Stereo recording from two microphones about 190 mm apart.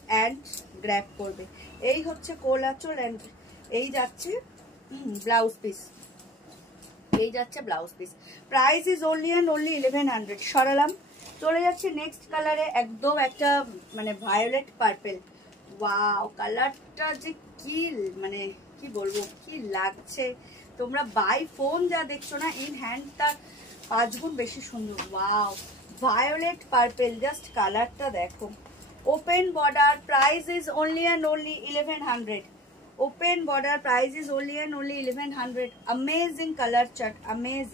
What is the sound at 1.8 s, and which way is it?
A woman's voice, 15° left (ahead or behind).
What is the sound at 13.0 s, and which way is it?
A woman's voice, 15° left (ahead or behind).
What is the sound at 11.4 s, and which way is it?
A woman's voice, 5° left (ahead or behind).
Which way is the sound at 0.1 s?
15° left (ahead or behind).